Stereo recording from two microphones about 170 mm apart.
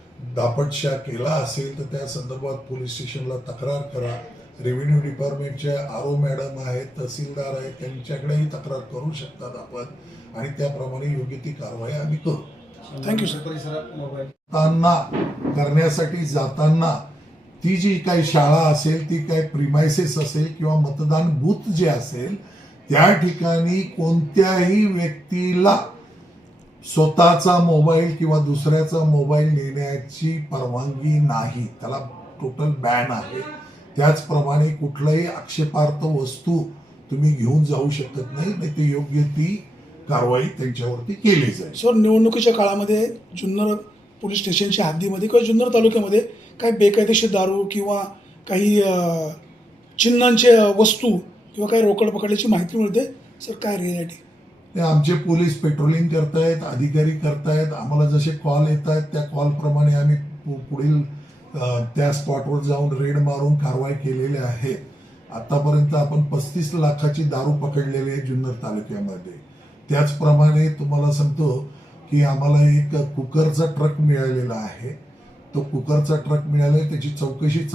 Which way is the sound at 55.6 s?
25° left (ahead or behind).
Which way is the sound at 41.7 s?
45° left (ahead or behind).